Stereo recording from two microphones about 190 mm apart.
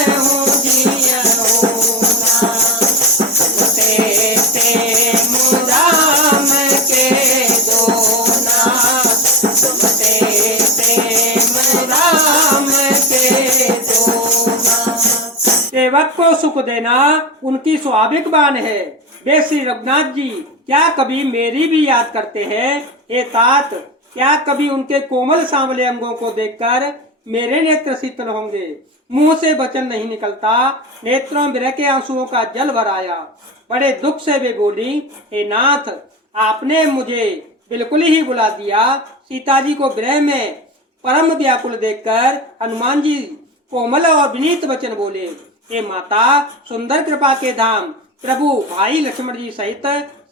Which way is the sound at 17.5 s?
25° right (ahead or behind).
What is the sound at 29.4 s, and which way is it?
Speech, 25° right (ahead or behind).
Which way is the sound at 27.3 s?
25° right (ahead or behind).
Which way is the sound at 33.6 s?
25° right (ahead or behind).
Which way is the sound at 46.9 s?
25° right (ahead or behind).